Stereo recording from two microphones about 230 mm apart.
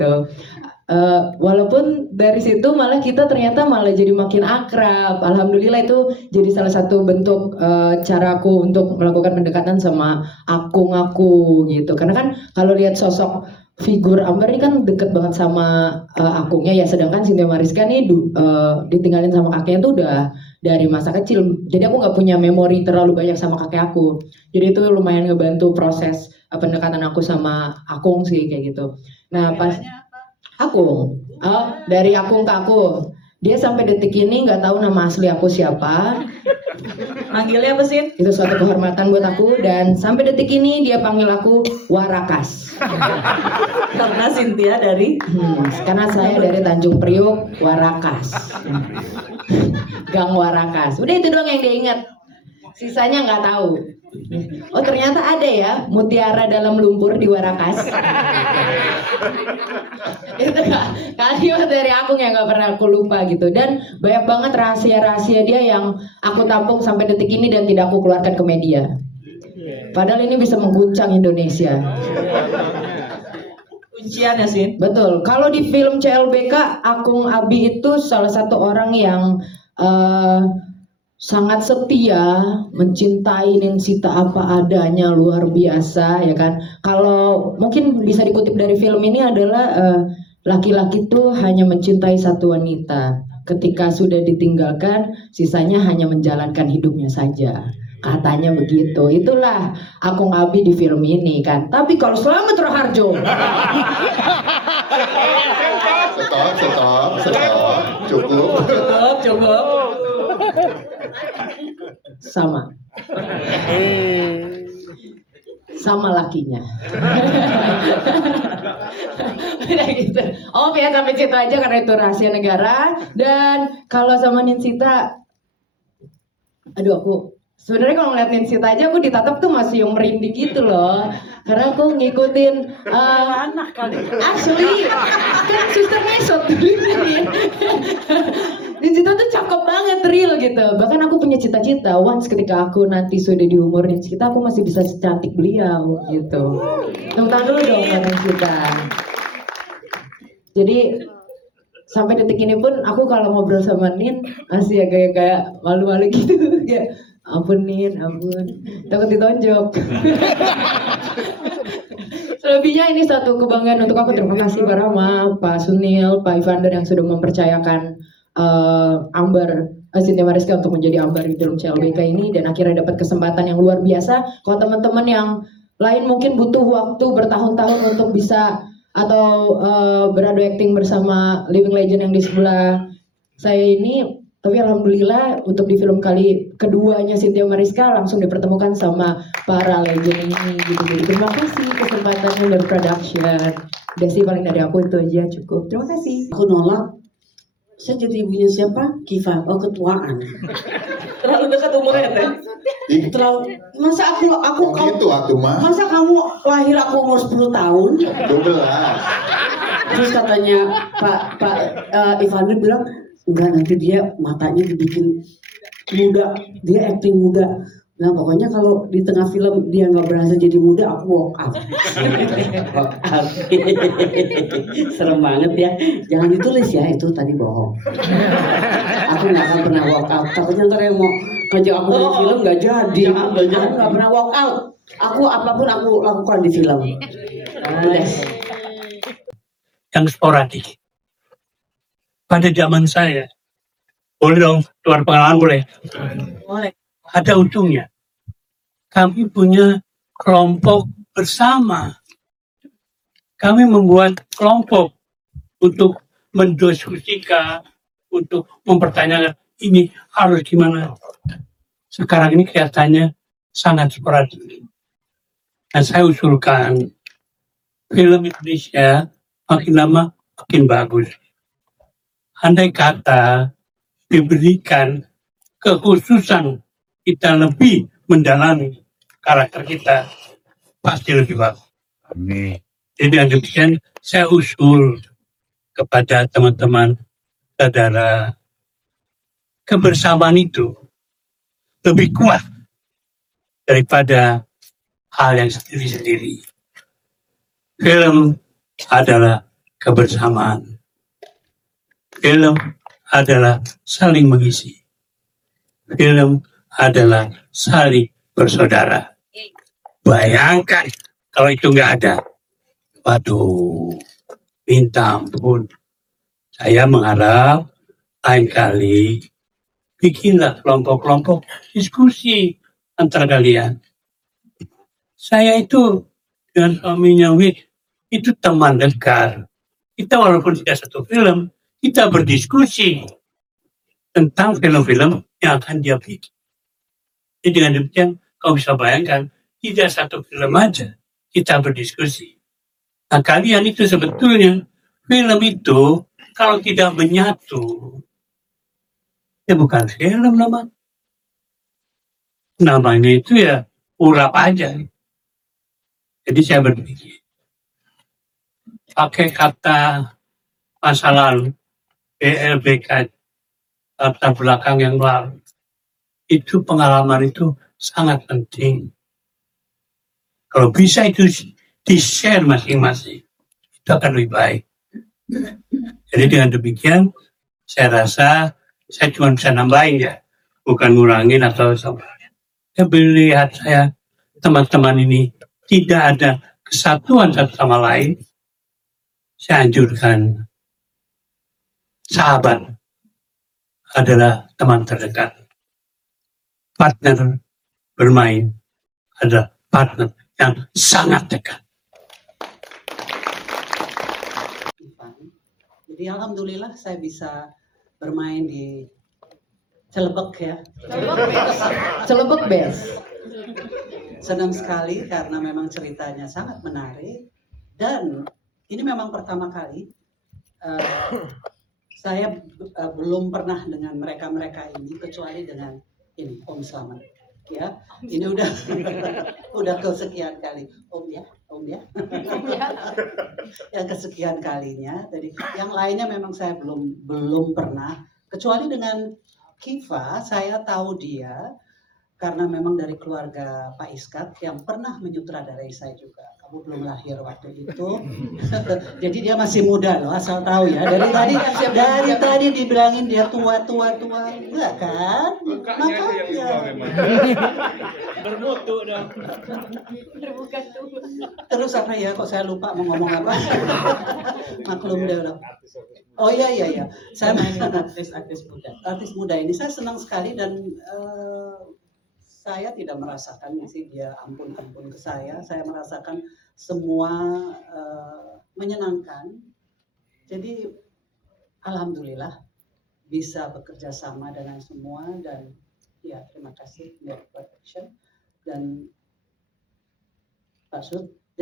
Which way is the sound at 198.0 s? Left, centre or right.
Right.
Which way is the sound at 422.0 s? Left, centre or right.
Right.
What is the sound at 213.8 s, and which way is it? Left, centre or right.
Speech, right.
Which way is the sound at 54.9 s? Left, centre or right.
Right.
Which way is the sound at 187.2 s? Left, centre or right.
Right.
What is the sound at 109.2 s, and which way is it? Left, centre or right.
Speech, right.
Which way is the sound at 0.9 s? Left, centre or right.
Right.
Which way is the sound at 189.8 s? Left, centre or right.
Right.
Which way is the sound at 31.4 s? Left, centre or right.
Right.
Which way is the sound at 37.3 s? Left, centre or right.
Right.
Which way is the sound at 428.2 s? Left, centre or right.
Right.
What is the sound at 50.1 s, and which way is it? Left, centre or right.
Speech, right.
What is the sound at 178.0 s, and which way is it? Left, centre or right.
A woman's voice, right.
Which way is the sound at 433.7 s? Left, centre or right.
Right.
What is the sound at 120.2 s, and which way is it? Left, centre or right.
A woman's voice, right.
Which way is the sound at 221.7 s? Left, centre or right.
Left.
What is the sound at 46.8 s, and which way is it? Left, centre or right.
Speech, right.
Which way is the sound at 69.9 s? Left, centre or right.
Right.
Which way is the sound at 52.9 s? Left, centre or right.
Right.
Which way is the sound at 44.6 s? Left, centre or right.
Right.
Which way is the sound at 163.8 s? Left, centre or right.
Right.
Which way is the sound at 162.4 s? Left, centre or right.
Right.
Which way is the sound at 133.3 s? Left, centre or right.
Centre.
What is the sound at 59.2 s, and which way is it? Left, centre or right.
Speech, centre.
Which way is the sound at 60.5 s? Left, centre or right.
Right.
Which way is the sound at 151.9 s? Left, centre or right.
Right.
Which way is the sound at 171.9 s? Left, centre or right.
Right.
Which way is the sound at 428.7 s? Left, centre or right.
Right.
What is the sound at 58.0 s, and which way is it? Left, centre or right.
Goat, right.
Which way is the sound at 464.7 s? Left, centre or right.
Right.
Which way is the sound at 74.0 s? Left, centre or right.
Right.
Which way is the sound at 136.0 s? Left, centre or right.
Right.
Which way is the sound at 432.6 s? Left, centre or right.
Centre.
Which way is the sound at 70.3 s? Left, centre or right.
Right.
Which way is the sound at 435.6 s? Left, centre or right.
Right.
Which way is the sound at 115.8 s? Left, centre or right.
Right.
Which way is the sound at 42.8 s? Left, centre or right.
Centre.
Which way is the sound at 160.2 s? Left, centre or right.
Left.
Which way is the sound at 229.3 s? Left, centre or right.
Left.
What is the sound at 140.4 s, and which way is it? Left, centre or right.
A woman's voice, right.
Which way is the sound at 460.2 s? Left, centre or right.
Centre.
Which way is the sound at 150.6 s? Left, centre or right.
Right.